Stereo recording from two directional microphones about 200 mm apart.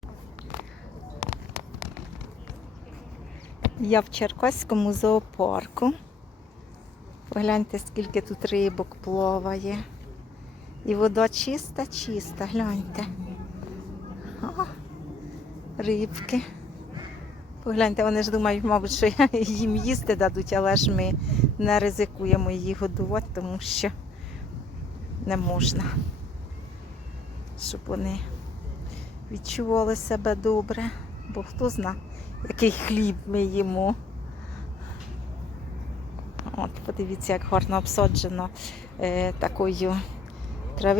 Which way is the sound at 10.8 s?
Centre (ahead or behind).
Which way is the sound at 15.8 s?
Centre (ahead or behind).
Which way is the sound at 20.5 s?
Centre (ahead or behind).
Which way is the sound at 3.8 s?
5° left (ahead or behind).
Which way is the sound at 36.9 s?
10° left (ahead or behind).